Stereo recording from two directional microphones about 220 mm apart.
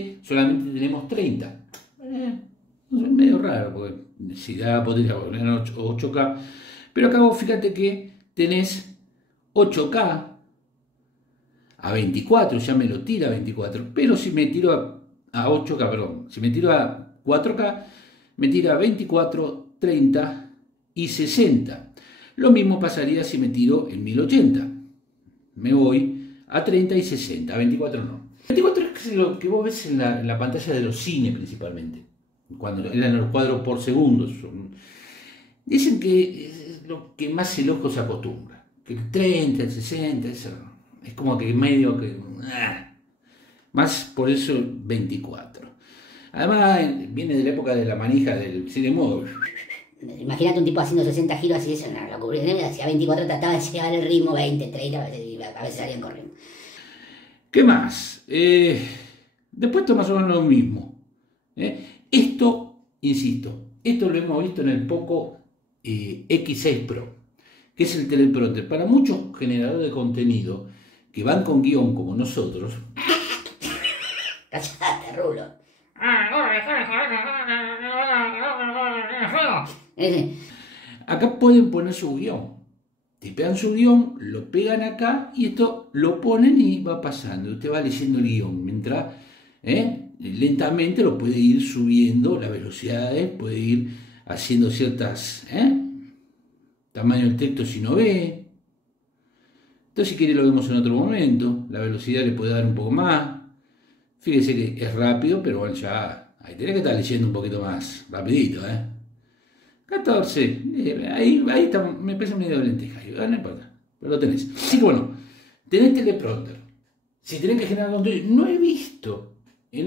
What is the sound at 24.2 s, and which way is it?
Speech, 50° left (ahead or behind).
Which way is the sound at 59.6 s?
45° left (ahead or behind).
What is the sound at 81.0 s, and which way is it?
Speech, 50° left (ahead or behind).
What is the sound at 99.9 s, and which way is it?
Speech, 50° left (ahead or behind).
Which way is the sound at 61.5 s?
45° left (ahead or behind).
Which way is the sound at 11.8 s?
45° left (ahead or behind).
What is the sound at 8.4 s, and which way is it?
Speech, 45° left (ahead or behind).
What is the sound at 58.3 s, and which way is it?
Speech, 50° left (ahead or behind).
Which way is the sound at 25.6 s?
50° left (ahead or behind).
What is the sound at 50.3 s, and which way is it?
A woman's voice, 30° left (ahead or behind).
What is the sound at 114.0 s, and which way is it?
Speech, 50° left (ahead or behind).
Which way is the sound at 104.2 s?
45° left (ahead or behind).